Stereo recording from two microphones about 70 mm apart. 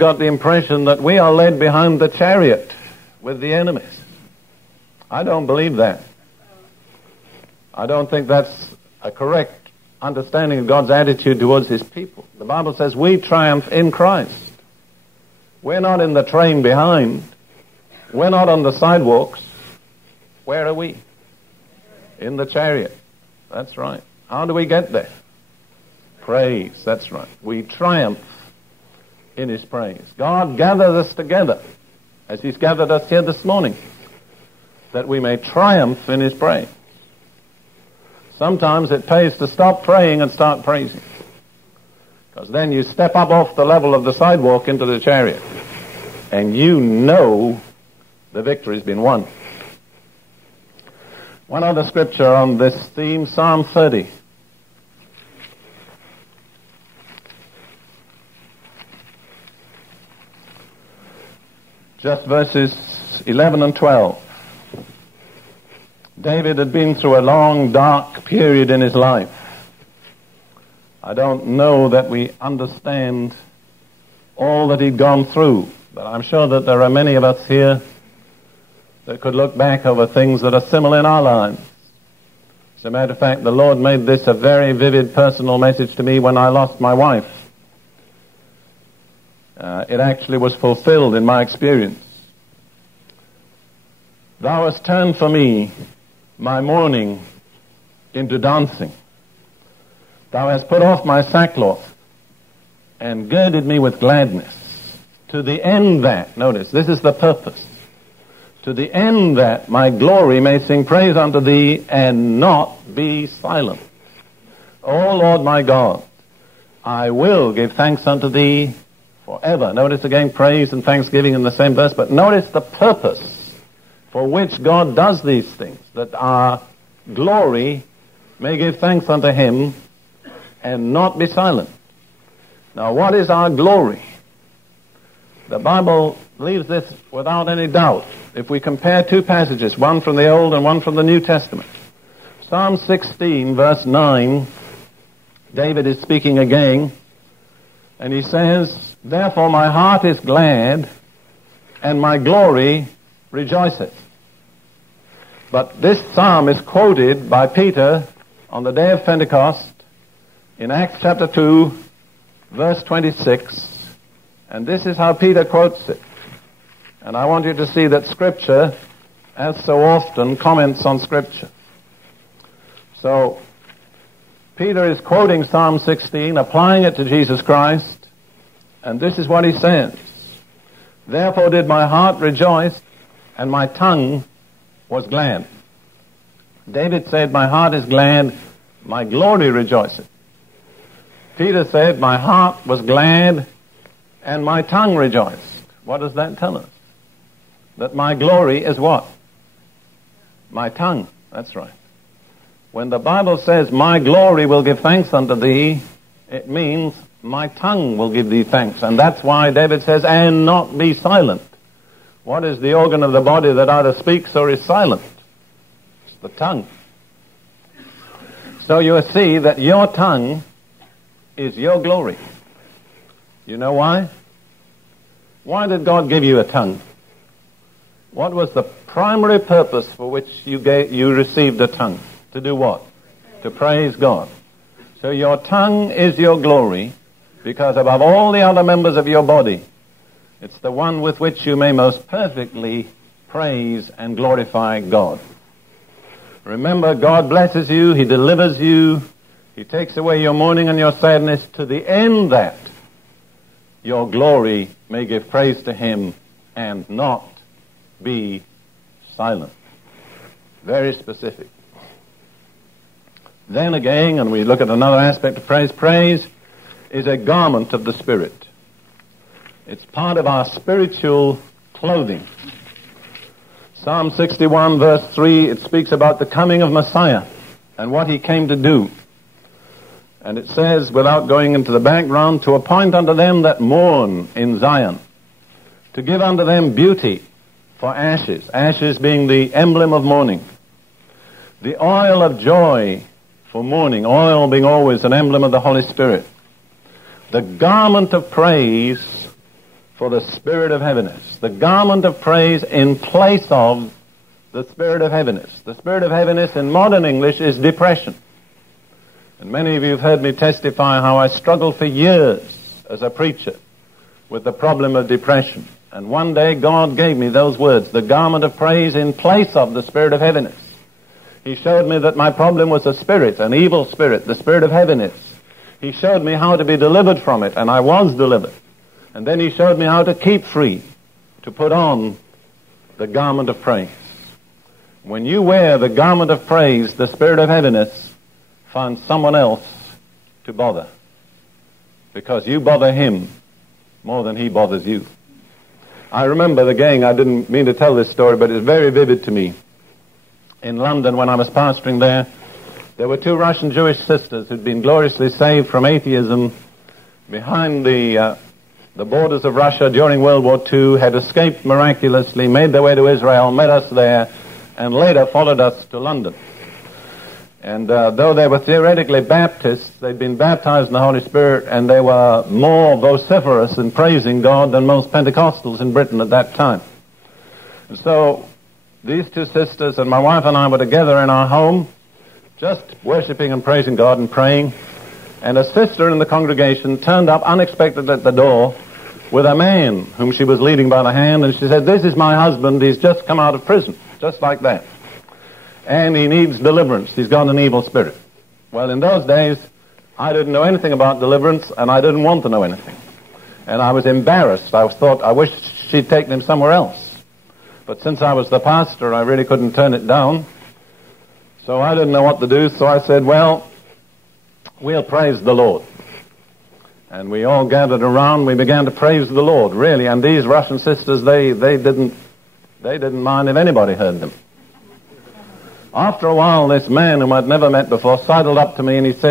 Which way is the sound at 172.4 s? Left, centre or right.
Left.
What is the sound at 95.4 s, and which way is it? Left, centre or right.
Speech, left.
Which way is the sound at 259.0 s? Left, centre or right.
Left.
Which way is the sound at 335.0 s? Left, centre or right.
Left.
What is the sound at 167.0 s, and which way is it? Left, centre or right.
A man's voice, left.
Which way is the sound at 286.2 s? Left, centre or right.
Left.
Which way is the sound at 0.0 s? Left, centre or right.
Left.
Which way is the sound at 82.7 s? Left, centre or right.
Left.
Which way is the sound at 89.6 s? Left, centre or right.
Left.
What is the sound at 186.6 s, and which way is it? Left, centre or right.
A man's voice, left.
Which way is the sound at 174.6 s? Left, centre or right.
Left.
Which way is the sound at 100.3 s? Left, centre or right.
Left.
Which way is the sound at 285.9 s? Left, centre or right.
Left.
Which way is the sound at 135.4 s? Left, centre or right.
Left.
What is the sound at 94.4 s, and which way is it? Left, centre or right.
A man's voice, left.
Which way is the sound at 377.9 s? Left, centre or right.
Left.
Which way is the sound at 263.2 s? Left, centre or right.
Left.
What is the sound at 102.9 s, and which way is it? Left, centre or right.
A man's voice, left.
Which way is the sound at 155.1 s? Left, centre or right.
Left.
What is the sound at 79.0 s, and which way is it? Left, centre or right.
A man's voice, left.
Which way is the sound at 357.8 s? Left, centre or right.
Left.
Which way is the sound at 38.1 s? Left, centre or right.
Left.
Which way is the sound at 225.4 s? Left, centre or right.
Left.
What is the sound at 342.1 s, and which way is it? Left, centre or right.
A man's voice, left.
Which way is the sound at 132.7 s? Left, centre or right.
Left.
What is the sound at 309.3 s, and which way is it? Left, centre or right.
A man's voice, left.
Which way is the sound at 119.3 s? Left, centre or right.
Left.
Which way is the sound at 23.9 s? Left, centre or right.
Left.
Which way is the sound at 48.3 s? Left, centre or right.
Left.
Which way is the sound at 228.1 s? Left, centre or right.
Left.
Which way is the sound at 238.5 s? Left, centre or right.
Left.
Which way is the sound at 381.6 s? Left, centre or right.
Left.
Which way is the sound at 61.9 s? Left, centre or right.
Left.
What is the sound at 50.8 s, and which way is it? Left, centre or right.
Speech, left.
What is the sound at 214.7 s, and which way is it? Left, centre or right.
Speech, left.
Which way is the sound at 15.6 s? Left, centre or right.
Left.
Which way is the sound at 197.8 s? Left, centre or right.
Left.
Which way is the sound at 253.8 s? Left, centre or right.
Left.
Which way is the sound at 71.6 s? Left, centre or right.
Left.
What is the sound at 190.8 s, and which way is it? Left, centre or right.
A man's voice, left.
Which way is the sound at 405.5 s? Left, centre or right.
Left.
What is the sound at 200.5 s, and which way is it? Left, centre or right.
A man's voice, left.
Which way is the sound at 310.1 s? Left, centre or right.
Left.